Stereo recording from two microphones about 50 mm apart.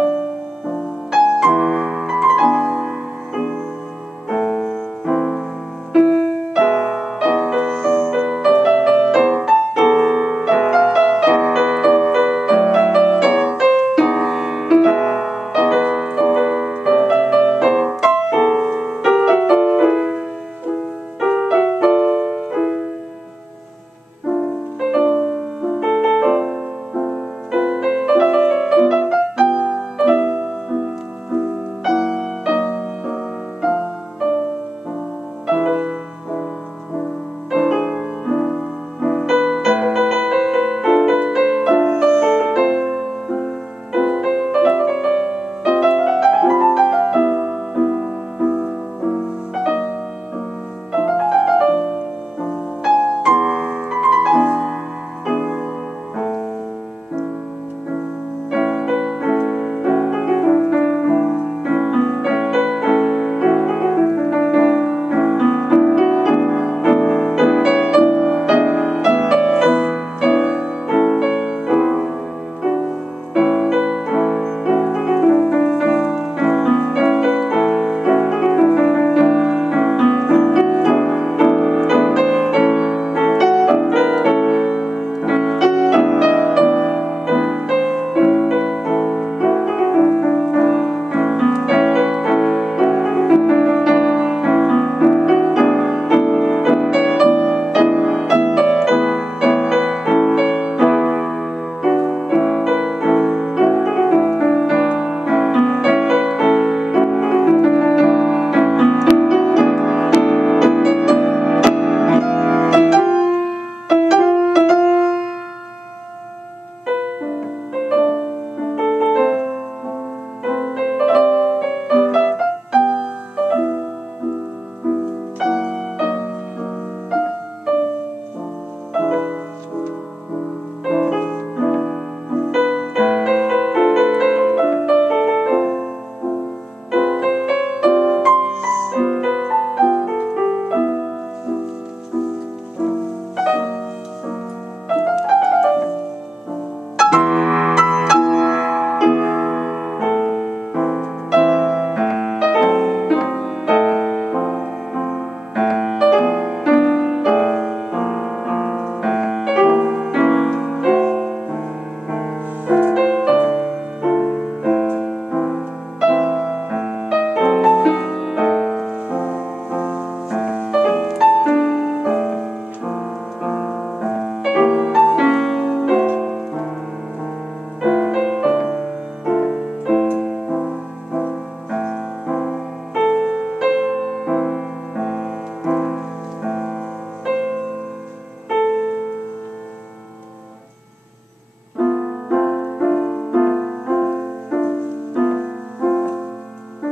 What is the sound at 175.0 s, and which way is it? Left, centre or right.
Music, centre.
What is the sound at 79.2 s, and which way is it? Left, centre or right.
Music, centre.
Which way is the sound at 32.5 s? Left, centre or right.
Right.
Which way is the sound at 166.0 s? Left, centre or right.
Centre.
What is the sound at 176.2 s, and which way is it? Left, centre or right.
Piano, centre.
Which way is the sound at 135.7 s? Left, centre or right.
Centre.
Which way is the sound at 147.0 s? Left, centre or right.
Centre.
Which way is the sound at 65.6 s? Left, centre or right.
Centre.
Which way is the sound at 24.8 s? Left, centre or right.
Centre.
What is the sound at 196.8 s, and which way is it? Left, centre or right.
Music, centre.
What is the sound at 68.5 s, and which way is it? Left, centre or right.
Music, right.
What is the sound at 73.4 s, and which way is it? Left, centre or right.
Music, centre.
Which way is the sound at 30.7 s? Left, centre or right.
Centre.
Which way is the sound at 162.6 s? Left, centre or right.
Right.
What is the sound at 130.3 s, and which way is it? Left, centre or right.
Music, centre.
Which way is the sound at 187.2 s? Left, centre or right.
Centre.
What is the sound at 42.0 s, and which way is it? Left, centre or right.
Music, centre.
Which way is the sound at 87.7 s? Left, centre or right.
Centre.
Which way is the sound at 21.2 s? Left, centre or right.
Centre.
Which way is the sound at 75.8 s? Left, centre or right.
Centre.